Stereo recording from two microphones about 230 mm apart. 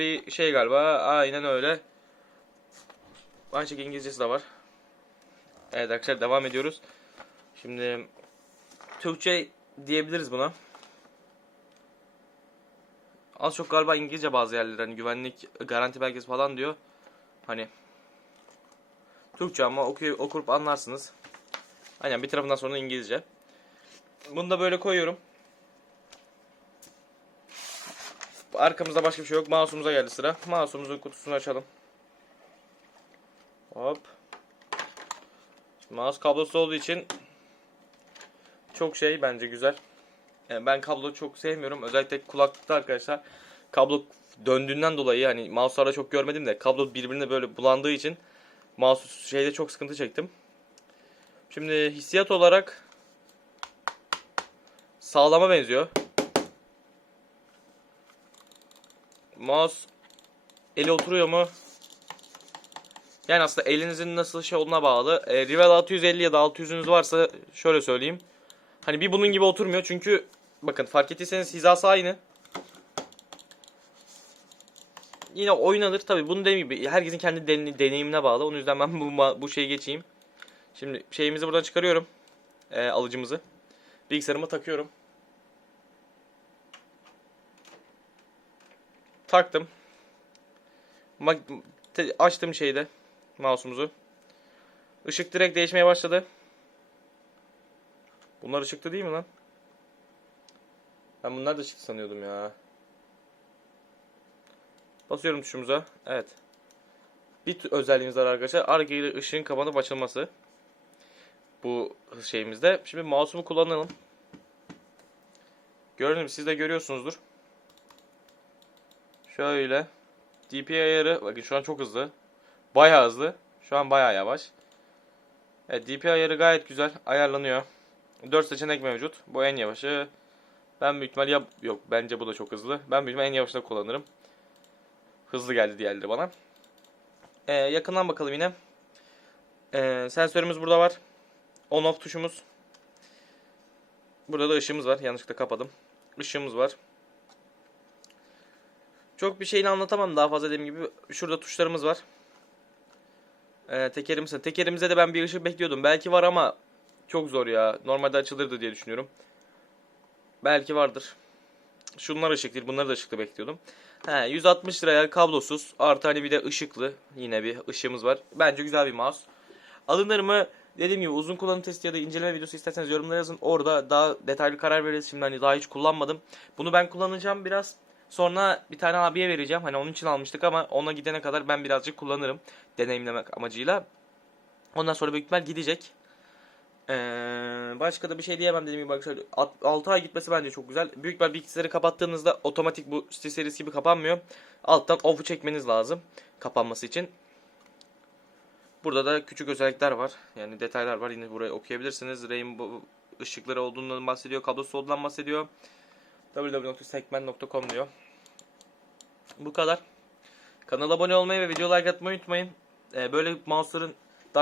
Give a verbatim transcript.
Bir şey galiba. Aynen öyle. Aynı şekilde İngilizcesi de var. Evet arkadaşlar, devam ediyoruz. Şimdi Türkçe diyebiliriz buna. Az çok galiba İngilizce bazı yerler, hani güvenlik garanti belgesi falan diyor. Hani Türkçe ama oku okurup anlarsınız. Aynen, bir tarafından sonra İngilizce. Bunu da böyle koyuyorum. Arkamızda başka bir şey yok. Mouse'umuza geldi sıra. Mouse'umuzun kutusunu açalım. Hop. Mouse kablosu olduğu için çok şey, bence güzel. Yani ben kablo çok sevmiyorum. Özellikle kulaklıkta arkadaşlar. Kablo döndüğünden dolayı, hani mouse'larda çok görmedim de kablo birbirine böyle bulandığı için mouse şeyde çok sıkıntı çektim. Şimdi hissiyat olarak sağlama benziyor. Mouse eli oturuyor mu? Yani aslında elinizin nasıl şey olduğuna bağlı. E, Rival altı yüz elli ya da altı yüzünüz varsa şöyle söyleyeyim. Hani bir bunun gibi oturmuyor çünkü bakın, fark ettiyseniz hizası aynı. Yine oynanır tabi, bunu dediğim gibi herkesin kendi deneyimine bağlı. Onun yüzden ben bu, bu şeyi geçeyim. Şimdi şeyimizi buradan çıkarıyorum. E, alıcımızı. Bilgisayarıma takıyorum. Taktım. Açtım şeyde mouse'umuzu. Işık direkt değişmeye başladı. Bunlar ışıklı değil mi lan? Ben bunlar da ışıklı sanıyordum ya. Basıyorum tuşumuza. Evet. Bir özelliğimiz var arkadaşlar. Arka ile ışığın kapanıp açılması. Bu şeyimizde. Şimdi mouse'umu kullanalım. Gördüğünüz gibi siz de görüyorsunuzdur. Şöyle. D P I ayarı. Bakın şu an çok hızlı. Bayağı hızlı. Şu an bayağı yavaş. Evet, D P I ayarı gayet güzel ayarlanıyor. dört seçenek mevcut. Bu en yavaşı. Ben büyük ihtimal ya... Yok, bence bu da çok hızlı. Ben büyük ihtimal en yavaşını kullanırım. Hızlı geldi diğerleri bana. Ee, yakından bakalım yine. Ee, sensörümüz burada var. On off tuşumuz. Burada da ışığımız var. Yanlışlıkla kapadım. Işığımız var. Çok bir şeyini anlatamam daha fazla, dediğim gibi. Şurada tuşlarımız var. Ee, tekerimiz. Tekerimize de ben bir ışık bekliyordum. Belki var ama çok zor ya. Normalde açılırdı diye düşünüyorum. Belki vardır. Şunlar ışık değil. Bunları da ışıklı bekliyordum. He, yüz altmış liraya kablosuz. Artı hani bir de ışıklı. Yine bir ışığımız var. Bence güzel bir mouse. Alınır mı? Dediğim gibi uzun kullanım testi ya da inceleme videosu isterseniz yorumlara yazın. Orada daha detaylı karar veririz. Şimdi hani daha hiç kullanmadım. Bunu ben kullanacağım biraz. Sonra bir tane abiye vereceğim. Hani onun için almıştık ama ona gidene kadar ben birazcık kullanırım. Deneyimlemek amacıyla. Ondan sonra büyük ihtimal gidecek. Ee, başka da bir şey diyemem dediğim gibi arkadaşlar. altı ay gitmesi bence çok güzel. Büyük ihtimal bilgisayarı kapattığınızda otomatik bu SteelSeries gibi kapanmıyor. Alttan off'u çekmeniz lazım kapanması için. Burada da küçük özellikler var. Yani detaylar var. Yine burayı okuyabilirsiniz. Rainbow ışıkları olduğundan bahsediyor. Kablosu olduğundan bahsediyor. w w w nokta sekmen nokta com diyor. Bu kadar. Kanala abone olmayı ve video like atmayı unutmayın. Ee, böyle mouse'ların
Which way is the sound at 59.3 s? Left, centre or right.
Centre.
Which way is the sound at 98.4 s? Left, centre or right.
Centre.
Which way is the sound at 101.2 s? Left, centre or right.
Centre.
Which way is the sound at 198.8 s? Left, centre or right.
Centre.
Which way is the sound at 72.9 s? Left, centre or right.
Centre.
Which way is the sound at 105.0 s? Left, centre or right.
Centre.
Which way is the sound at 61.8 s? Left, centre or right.
Centre.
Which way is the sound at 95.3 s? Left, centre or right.
Centre.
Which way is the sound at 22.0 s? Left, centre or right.
Centre.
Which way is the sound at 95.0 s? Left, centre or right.
Centre.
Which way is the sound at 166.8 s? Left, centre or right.
Centre.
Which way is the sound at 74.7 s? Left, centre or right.
Centre.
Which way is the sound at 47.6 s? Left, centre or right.
Centre.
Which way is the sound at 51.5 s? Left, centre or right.
Centre.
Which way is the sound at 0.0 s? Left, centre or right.
Centre.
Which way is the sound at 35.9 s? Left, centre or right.
Centre.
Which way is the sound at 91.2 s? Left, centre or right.
Centre.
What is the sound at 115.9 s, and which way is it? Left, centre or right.
Speech, centre.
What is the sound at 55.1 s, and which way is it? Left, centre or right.
A man's voice, centre.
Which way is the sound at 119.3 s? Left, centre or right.
Centre.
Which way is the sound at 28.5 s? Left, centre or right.
Centre.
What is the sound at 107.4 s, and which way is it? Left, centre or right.
Speech, centre.